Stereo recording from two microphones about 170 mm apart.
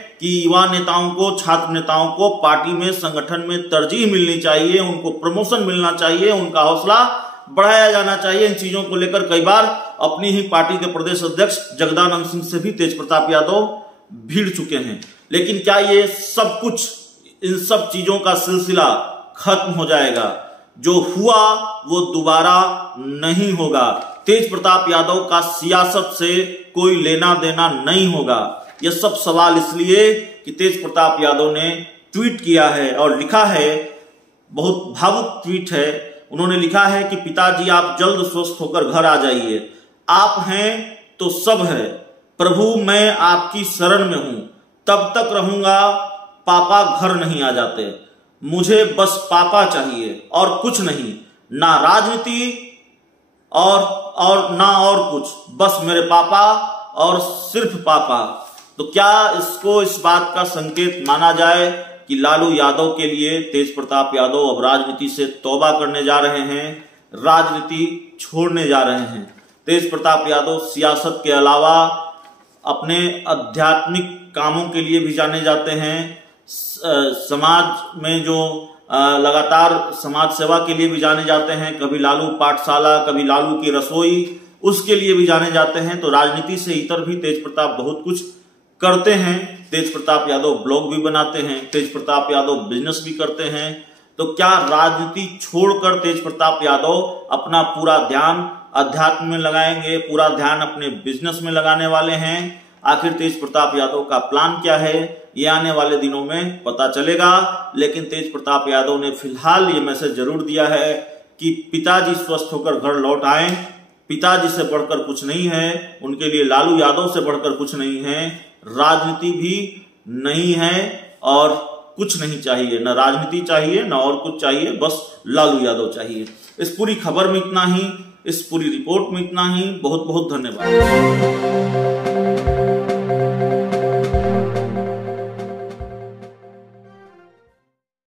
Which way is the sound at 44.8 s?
5° right (ahead or behind).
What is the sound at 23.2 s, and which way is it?
A man's voice, 5° right (ahead or behind).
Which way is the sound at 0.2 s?
5° right (ahead or behind).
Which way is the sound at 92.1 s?
5° right (ahead or behind).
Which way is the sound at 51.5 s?
10° right (ahead or behind).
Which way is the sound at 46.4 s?
5° right (ahead or behind).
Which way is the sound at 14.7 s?
5° right (ahead or behind).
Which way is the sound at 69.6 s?
5° right (ahead or behind).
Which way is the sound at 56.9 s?
5° right (ahead or behind).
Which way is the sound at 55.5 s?
5° right (ahead or behind).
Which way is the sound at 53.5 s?
5° right (ahead or behind).